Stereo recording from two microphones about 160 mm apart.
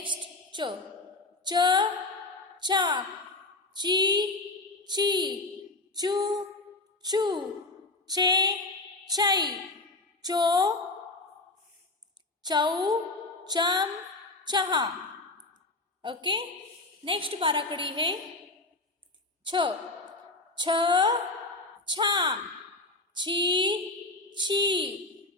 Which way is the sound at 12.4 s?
25° right (ahead or behind).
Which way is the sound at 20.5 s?
30° right (ahead or behind).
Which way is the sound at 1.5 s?
25° right (ahead or behind).